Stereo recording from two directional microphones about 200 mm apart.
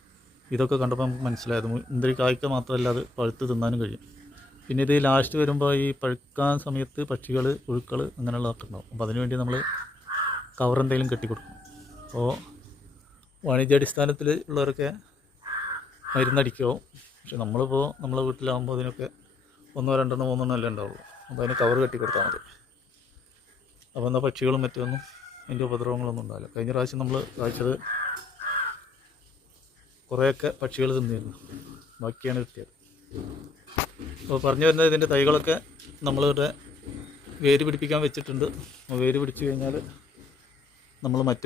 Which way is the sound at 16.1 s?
5° left (ahead or behind).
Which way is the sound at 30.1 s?
Centre (ahead or behind).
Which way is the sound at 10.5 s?
10° left (ahead or behind).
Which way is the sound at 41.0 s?
20° left (ahead or behind).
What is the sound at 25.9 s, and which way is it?
Speech, 5° right (ahead or behind).